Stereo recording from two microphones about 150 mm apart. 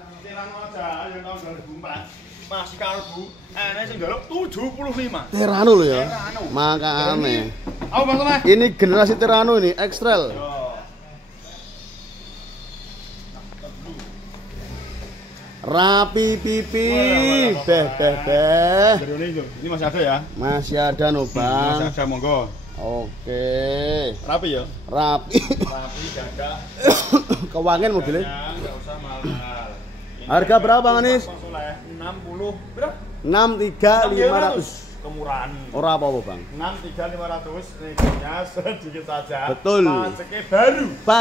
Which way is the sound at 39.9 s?
15° left (ahead or behind).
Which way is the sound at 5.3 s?
35° right (ahead or behind).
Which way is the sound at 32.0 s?
10° left (ahead or behind).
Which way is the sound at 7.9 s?
10° right (ahead or behind).